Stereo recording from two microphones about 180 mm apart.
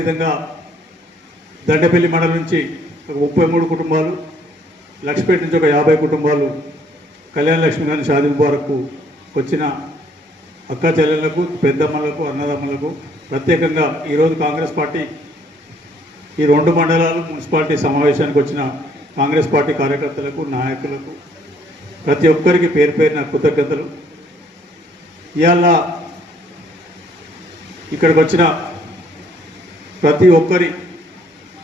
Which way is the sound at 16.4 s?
50° right (ahead or behind).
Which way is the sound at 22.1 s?
70° right (ahead or behind).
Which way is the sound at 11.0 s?
50° right (ahead or behind).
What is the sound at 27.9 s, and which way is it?
A man's voice, 50° right (ahead or behind).